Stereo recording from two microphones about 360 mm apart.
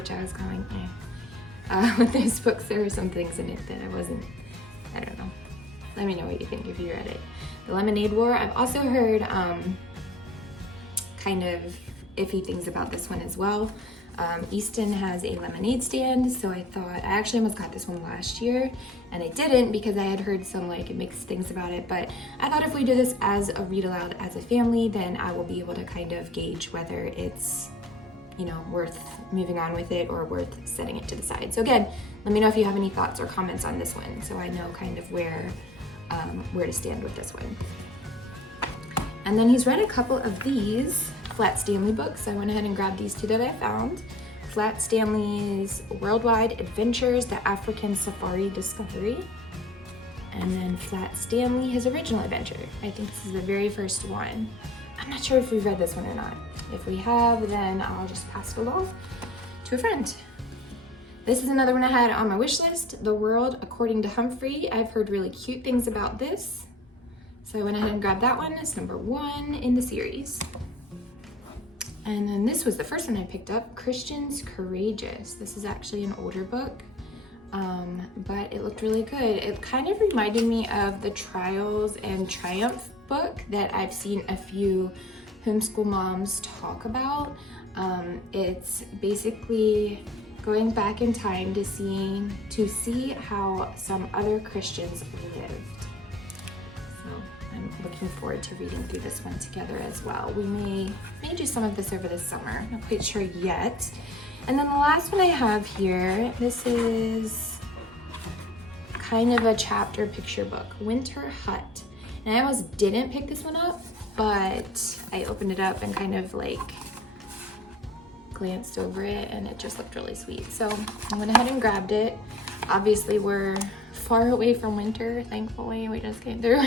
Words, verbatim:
which I was going, eh. uh, with those books, there were some things in it that I wasn't, I don't know. Let me know what you think if you read it. The Lemonade War, I've also heard um, kind of iffy things about this one as well. Um, Easton has a lemonade stand, so I thought, I actually almost got this one last year, and I didn't because I had heard some like mixed things about it, but I thought if we do this as a read aloud as a family, then I will be able to kind of gauge whether it's, you know, worth moving on with it or worth setting it to the side. So again, let me know if you have any thoughts or comments on this one, so I know kind of where, um, where to stand with this one. And then he's read a couple of these Flat Stanley books. I went ahead and grabbed these two that I found. Flat Stanley's Worldwide Adventures, The African Safari Discovery, and then Flat Stanley, His Original Adventure. I think this is the very first one. I'm not sure if we've read this one or not. If we have, then I'll just pass it along to a friend. This is another one I had on my wish list, The World According to Humphrey. I've heard really cute things about this, so I went ahead and grabbed that one. It's number one in the series. And then this was the first one I picked up, Christians Courageous. This is actually an older book, um, but it looked really good. It kind of reminded me of the Trials and Triumph book that I've seen a few homeschool moms talk about. Um, it's basically going back in time to see, to see how some other Christians lived. I'm looking forward to reading through this one together as well. We may, may do some of this over the summer. Not quite sure yet. And then the last one I have here, this is kind of a chapter picture book, Winter Hut. And I almost didn't pick this one up, but I opened it up and kind of like glanced over it and it just looked really sweet. So I went ahead and grabbed it. Obviously we're far away from winter, thankfully. We just came through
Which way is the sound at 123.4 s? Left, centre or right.
Centre.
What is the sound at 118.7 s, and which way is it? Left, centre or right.
Speech, centre.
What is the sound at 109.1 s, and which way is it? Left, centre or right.
Speech, centre.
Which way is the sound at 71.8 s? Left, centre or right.
Centre.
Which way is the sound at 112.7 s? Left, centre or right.
Centre.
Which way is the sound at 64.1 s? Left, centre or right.
Right.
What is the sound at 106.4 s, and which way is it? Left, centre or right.
Speech, centre.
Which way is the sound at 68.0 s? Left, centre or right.
Centre.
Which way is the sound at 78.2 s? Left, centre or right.
Centre.